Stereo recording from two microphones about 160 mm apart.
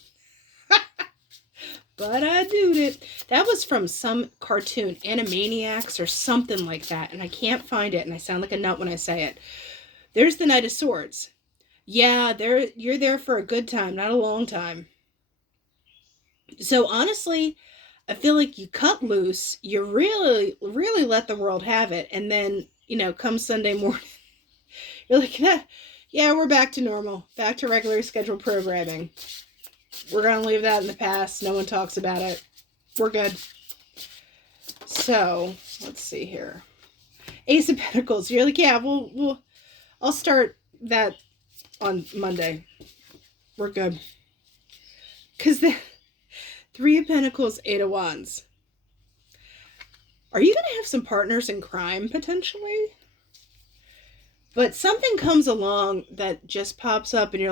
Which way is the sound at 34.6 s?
35° right (ahead or behind).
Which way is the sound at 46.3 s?
45° right (ahead or behind).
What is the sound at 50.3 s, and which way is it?
Speech, 40° right (ahead or behind).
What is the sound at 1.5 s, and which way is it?
Speech, 40° right (ahead or behind).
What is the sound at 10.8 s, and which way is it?
Speech, 40° right (ahead or behind).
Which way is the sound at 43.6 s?
45° right (ahead or behind).